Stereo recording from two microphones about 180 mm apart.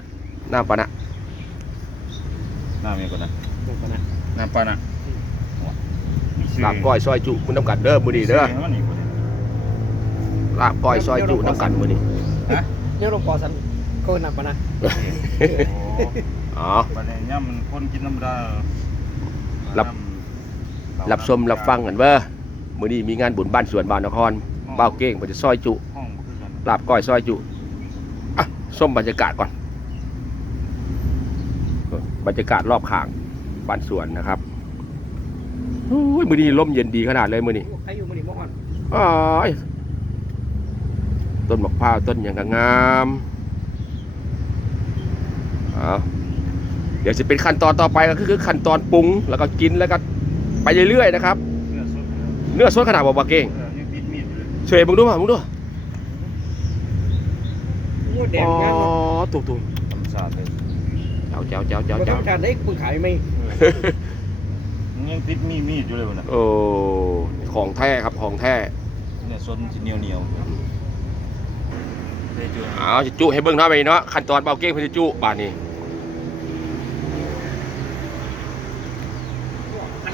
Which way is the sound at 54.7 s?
5° left (ahead or behind).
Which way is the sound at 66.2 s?
5° left (ahead or behind).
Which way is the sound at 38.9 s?
10° left (ahead or behind).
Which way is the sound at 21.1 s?
5° left (ahead or behind).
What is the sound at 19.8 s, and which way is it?
Speech, 10° left (ahead or behind).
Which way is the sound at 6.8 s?
15° right (ahead or behind).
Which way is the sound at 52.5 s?
5° left (ahead or behind).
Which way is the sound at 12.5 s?
45° right (ahead or behind).